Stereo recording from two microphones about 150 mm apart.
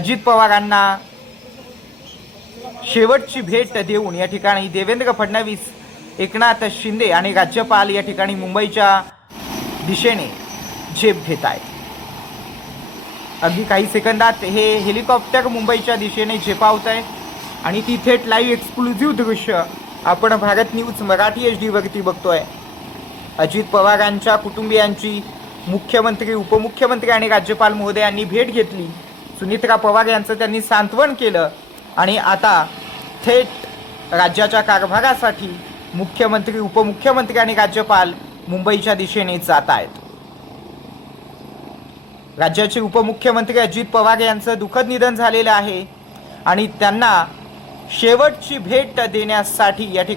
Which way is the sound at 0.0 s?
15° left (ahead or behind).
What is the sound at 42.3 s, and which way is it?
A man's voice, 25° left (ahead or behind).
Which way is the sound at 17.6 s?
5° left (ahead or behind).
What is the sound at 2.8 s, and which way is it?
A man's voice, 15° left (ahead or behind).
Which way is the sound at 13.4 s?
15° left (ahead or behind).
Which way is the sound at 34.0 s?
20° left (ahead or behind).